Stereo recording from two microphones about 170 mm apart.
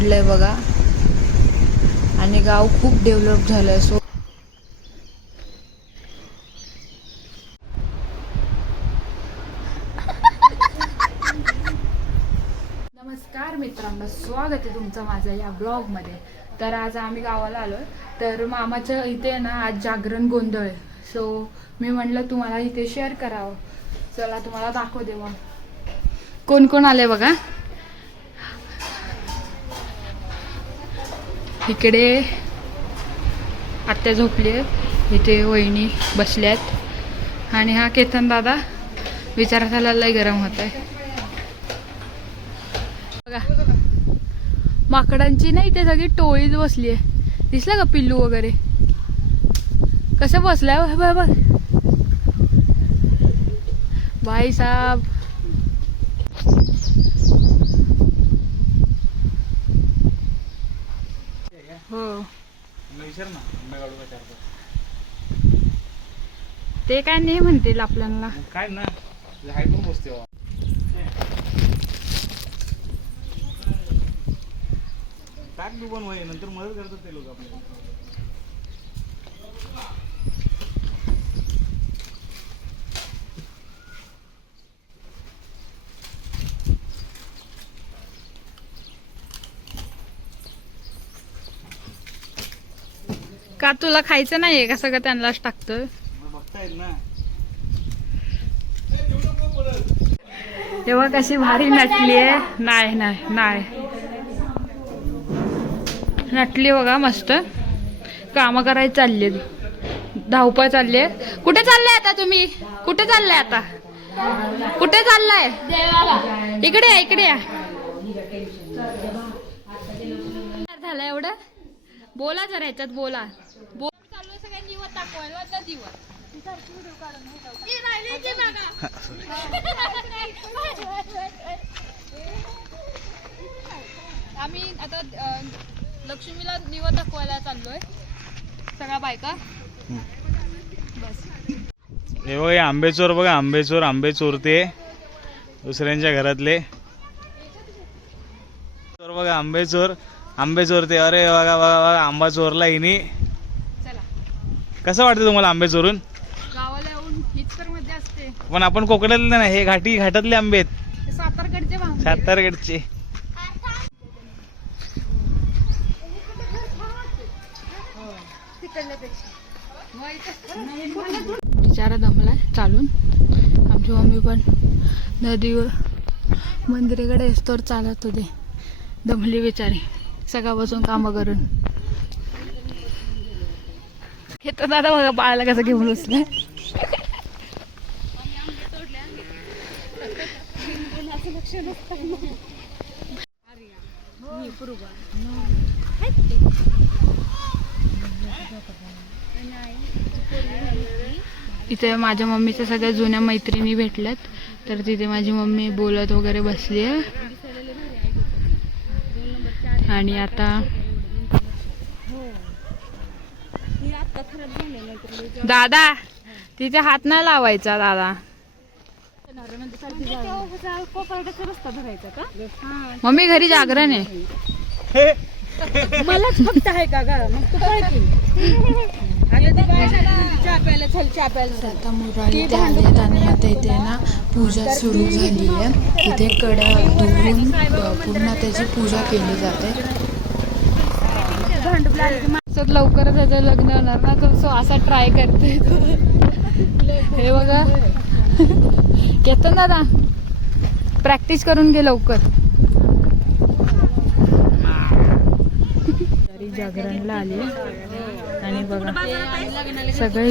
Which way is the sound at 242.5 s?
20° right (ahead or behind).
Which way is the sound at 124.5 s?
10° right (ahead or behind).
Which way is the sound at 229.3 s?
70° right (ahead or behind).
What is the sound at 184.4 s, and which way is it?
Speech, 5° right (ahead or behind).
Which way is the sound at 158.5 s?
Centre (ahead or behind).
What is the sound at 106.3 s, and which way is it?
A woman's voice, 5° right (ahead or behind).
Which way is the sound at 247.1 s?
35° right (ahead or behind).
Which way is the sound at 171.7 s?
20° right (ahead or behind).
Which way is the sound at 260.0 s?
25° right (ahead or behind).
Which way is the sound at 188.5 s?
90° left.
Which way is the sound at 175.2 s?
15° right (ahead or behind).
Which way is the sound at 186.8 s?
25° left (ahead or behind).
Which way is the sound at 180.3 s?
20° right (ahead or behind).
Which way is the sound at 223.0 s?
15° right (ahead or behind).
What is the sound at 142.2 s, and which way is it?
Speech, centre (ahead or behind).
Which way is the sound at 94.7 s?
5° right (ahead or behind).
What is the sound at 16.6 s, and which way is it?
Speech, 10° right (ahead or behind).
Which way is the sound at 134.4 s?
10° right (ahead or behind).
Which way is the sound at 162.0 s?
10° left (ahead or behind).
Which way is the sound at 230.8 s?
35° right (ahead or behind).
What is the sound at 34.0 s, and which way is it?
Speech, 30° right (ahead or behind).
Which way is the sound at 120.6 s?
25° right (ahead or behind).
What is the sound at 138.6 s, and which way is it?
Speech, centre (ahead or behind).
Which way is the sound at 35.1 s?
15° right (ahead or behind).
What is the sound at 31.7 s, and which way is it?
Speech, 20° right (ahead or behind).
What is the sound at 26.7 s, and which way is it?
A woman's voice, 20° right (ahead or behind).